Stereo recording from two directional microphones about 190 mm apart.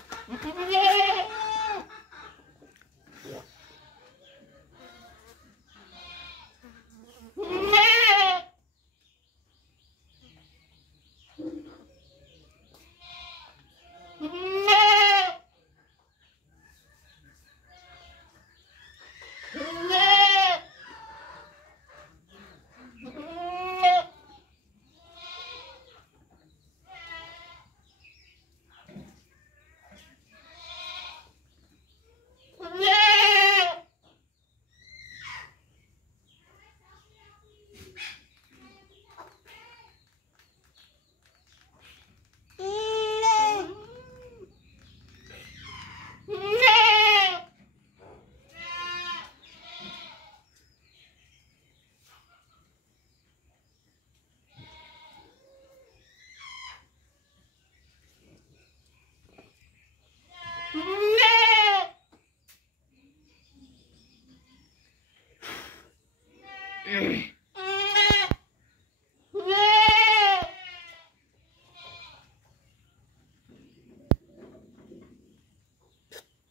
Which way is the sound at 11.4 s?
10° left (ahead or behind).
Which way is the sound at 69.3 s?
15° right (ahead or behind).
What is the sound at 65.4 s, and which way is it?
Snort, 10° left (ahead or behind).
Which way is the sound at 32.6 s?
15° right (ahead or behind).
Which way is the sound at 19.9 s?
15° right (ahead or behind).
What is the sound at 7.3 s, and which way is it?
Goat, 10° right (ahead or behind).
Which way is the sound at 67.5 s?
60° left (ahead or behind).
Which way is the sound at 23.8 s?
10° right (ahead or behind).